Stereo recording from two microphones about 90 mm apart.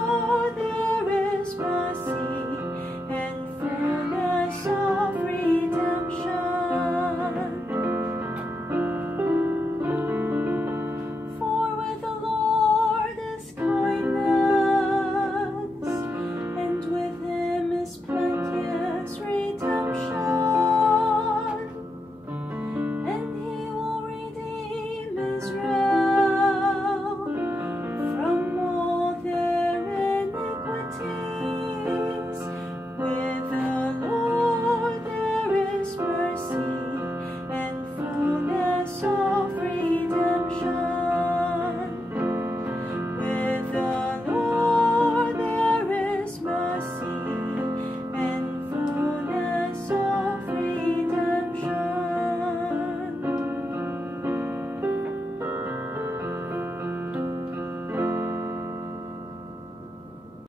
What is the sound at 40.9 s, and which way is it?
Music, 15° left (ahead or behind).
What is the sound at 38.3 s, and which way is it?
Music, 25° right (ahead or behind).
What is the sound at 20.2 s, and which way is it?
Music, 35° right (ahead or behind).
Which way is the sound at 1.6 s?
25° right (ahead or behind).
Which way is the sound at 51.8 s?
20° right (ahead or behind).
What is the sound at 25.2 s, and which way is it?
Music, 5° left (ahead or behind).